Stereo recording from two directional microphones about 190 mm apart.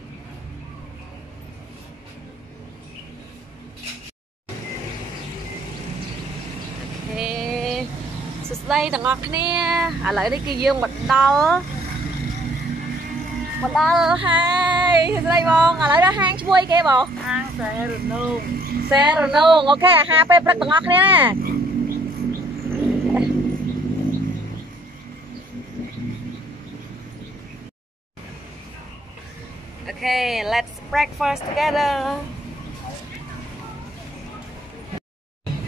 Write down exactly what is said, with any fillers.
đây thằng ngọt nè à lại đây kia dương bịch đau bịch đau hai đây bông à lại đó hang chui kia bông hang xe rồi nung xe rồi nung ok hai pe bật thằng ngọt nè ok let's breakfast together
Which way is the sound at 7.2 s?
Centre (ahead or behind).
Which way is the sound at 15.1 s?
20° right (ahead or behind).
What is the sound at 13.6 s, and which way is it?
Speech, centre (ahead or behind).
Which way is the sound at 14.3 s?
20° right (ahead or behind).